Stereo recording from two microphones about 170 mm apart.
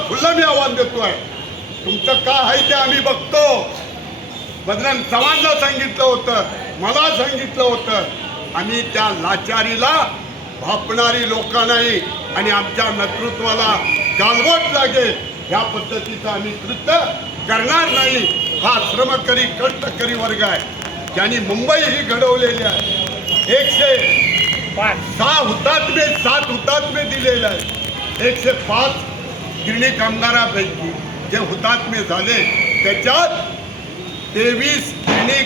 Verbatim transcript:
खुल्लं मी आव्हान देतोय, तुमचं काय आहे ते आम्ही बघतो. बदनाम चव्हाणला सांगितलं होतं, मला सांगितलं होतं, आम्ही त्या लाचारीला भापणारी लोक नाही आणि आमच्या नेतृत्वाला गालबोट लागेल ह्या पद्धतीचं आम्ही कृत्य करणार नाही. हा श्रमकरी कष्टकरी वर्ग आहे ज्यांनी मुंबई ही घडवलेली आहे. एकशे सहा हुतात्मे सात हुतात्मे दिलेले आहे. एकशे पाच गिरणी कामगारांपैकी जे हुतात्मे झाले त्याच्यात तेवीस गिरणी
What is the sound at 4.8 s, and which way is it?
A man's voice, 15° right (ahead or behind).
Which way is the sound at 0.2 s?
15° right (ahead or behind).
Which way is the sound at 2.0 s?
15° right (ahead or behind).